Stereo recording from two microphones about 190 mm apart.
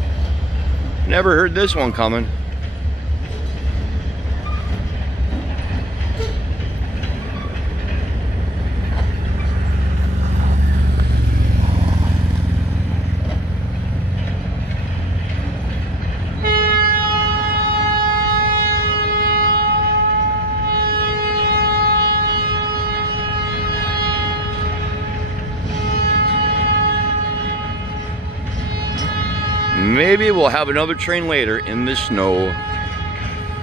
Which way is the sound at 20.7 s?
55° right (ahead or behind).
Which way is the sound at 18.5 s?
50° right (ahead or behind).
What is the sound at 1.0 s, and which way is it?
Speech, 5° left (ahead or behind).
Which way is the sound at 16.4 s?
50° right (ahead or behind).